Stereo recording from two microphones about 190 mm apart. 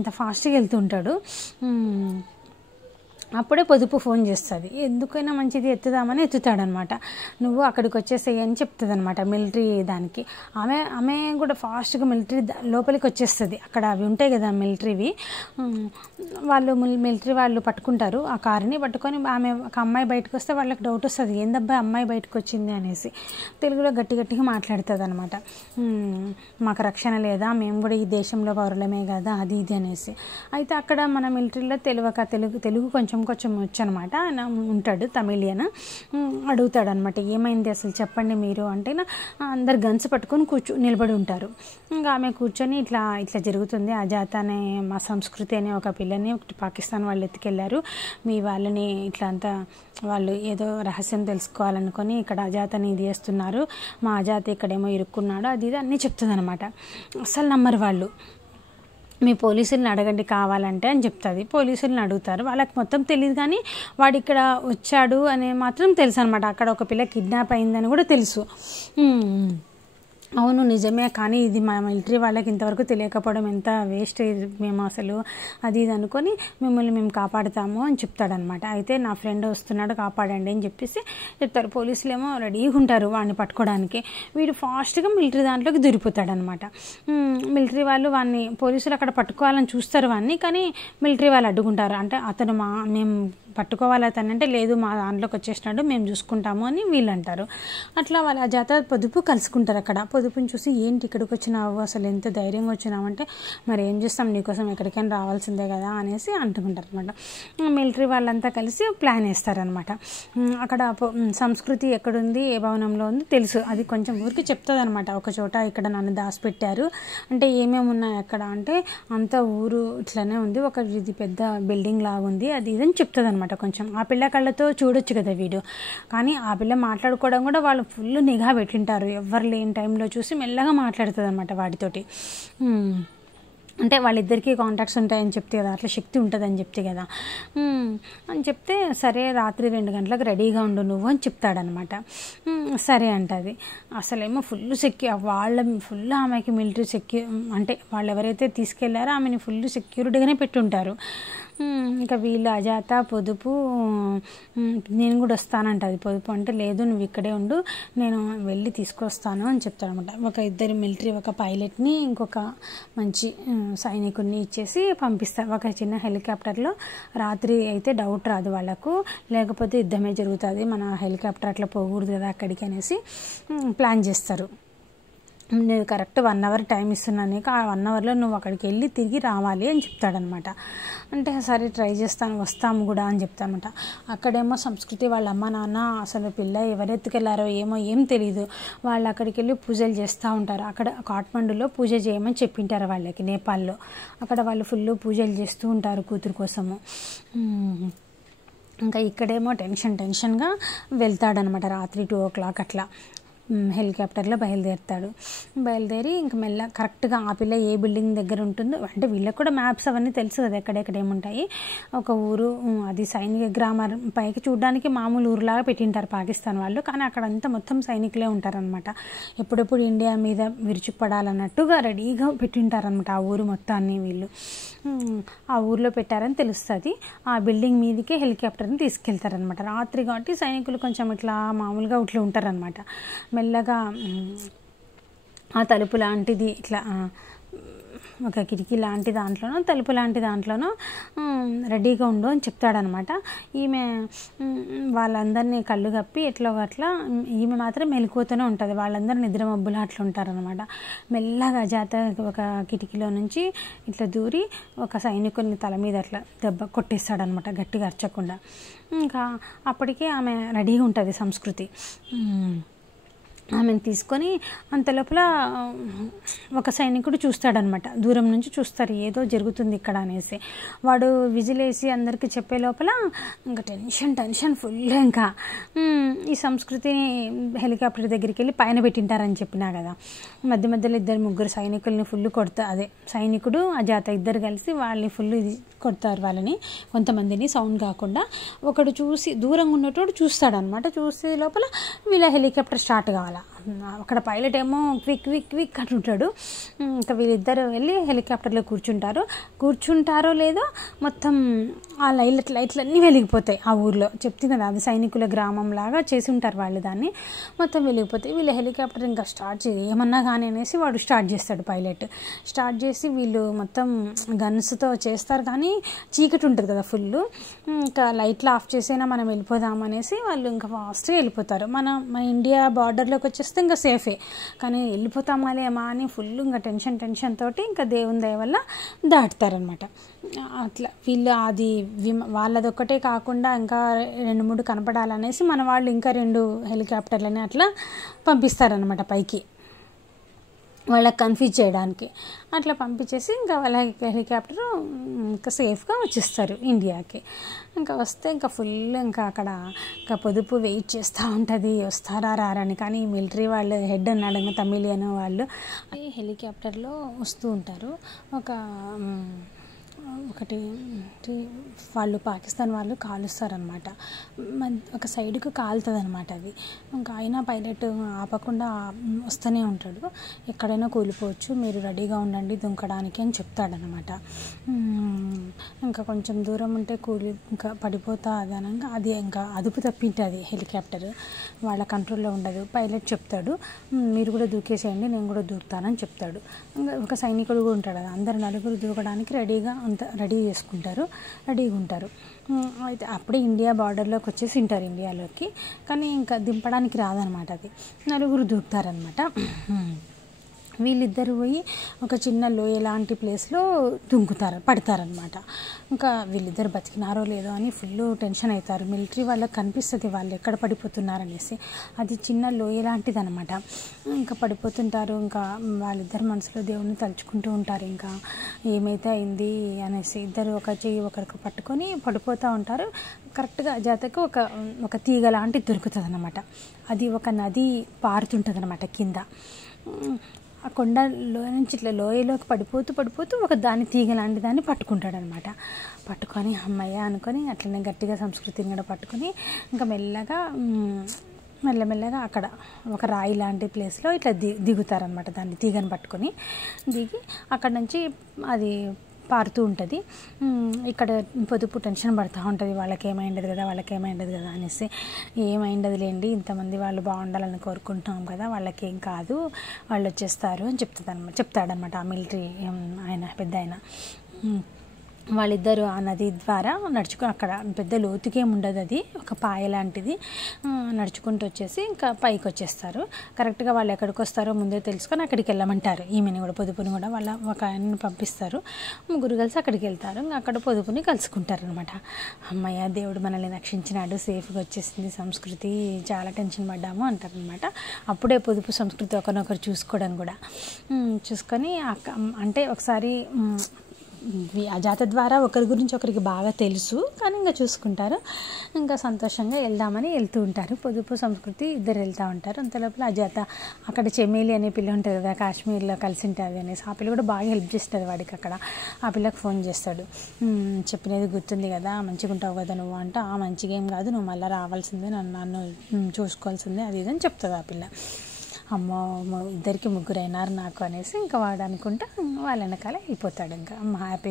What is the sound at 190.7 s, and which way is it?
A woman's voice, 10° left (ahead or behind).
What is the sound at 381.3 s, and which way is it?
Speech, 15° left (ahead or behind).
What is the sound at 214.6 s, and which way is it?
A woman's voice, 5° left (ahead or behind).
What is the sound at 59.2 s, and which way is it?
A woman's voice, centre (ahead or behind).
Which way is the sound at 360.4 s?
20° left (ahead or behind).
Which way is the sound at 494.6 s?
25° left (ahead or behind).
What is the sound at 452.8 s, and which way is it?
A woman's voice, 5° left (ahead or behind).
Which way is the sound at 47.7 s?
5° left (ahead or behind).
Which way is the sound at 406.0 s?
20° left (ahead or behind).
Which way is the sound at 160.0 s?
35° left (ahead or behind).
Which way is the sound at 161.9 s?
15° left (ahead or behind).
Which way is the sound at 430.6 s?
10° left (ahead or behind).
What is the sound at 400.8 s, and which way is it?
Speech, 10° left (ahead or behind).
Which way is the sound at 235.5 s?
10° left (ahead or behind).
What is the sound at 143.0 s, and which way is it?
A woman's voice, 15° left (ahead or behind).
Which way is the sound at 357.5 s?
20° left (ahead or behind).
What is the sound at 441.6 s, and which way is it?
Speech, 15° left (ahead or behind).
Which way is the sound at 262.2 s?
5° left (ahead or behind).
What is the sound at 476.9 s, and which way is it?
Speech, centre (ahead or behind).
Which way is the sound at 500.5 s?
15° left (ahead or behind).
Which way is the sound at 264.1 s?
10° left (ahead or behind).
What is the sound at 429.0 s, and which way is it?
Speech, 10° left (ahead or behind).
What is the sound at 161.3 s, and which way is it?
A woman's voice, 30° left (ahead or behind).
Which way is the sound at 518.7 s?
10° left (ahead or behind).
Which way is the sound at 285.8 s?
20° left (ahead or behind).